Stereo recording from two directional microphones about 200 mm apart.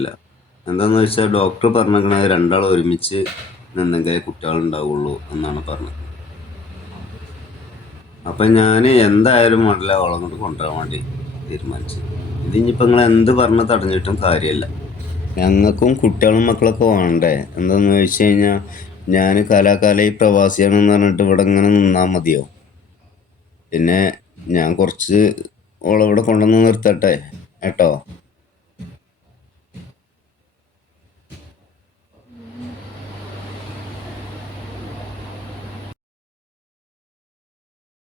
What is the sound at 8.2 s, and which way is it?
Speech, 30° left (ahead or behind).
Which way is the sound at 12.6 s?
30° left (ahead or behind).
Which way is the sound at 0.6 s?
25° left (ahead or behind).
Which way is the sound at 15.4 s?
45° left (ahead or behind).